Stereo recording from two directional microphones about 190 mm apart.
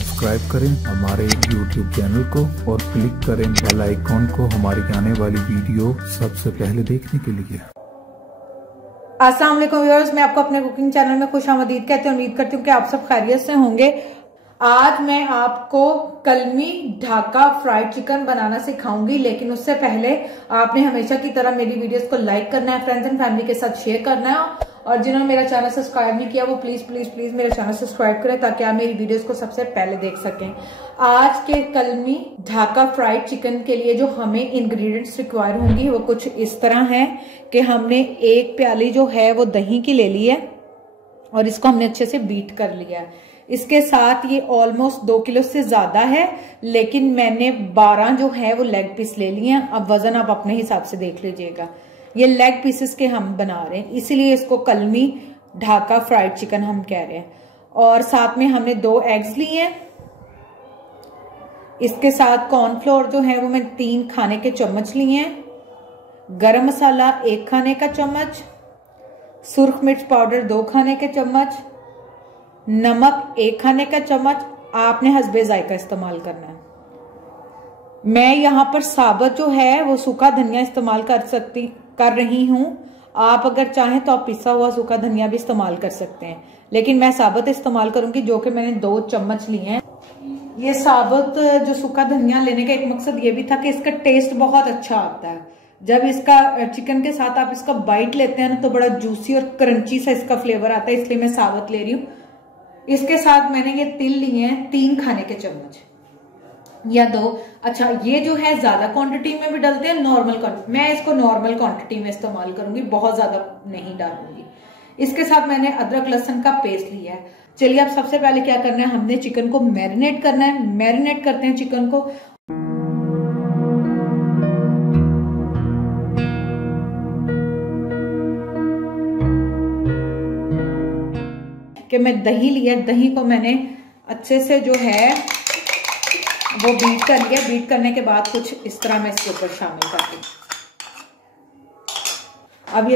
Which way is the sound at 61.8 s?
35° right (ahead or behind).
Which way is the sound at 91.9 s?
50° left (ahead or behind).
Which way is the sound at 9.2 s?
15° right (ahead or behind).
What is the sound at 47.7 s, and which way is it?
A woman's voice, 35° right (ahead or behind).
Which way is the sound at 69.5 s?
40° right (ahead or behind).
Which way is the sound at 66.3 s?
35° right (ahead or behind).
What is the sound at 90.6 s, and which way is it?
A woman's voice, 20° left (ahead or behind).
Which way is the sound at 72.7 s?
35° right (ahead or behind).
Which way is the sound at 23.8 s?
20° right (ahead or behind).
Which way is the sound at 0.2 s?
5° right (ahead or behind).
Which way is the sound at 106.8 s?
55° left (ahead or behind).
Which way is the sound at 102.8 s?
55° left (ahead or behind).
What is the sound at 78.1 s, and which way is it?
A woman's voice, 35° right (ahead or behind).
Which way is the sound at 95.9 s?
40° left (ahead or behind).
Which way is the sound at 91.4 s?
35° left (ahead or behind).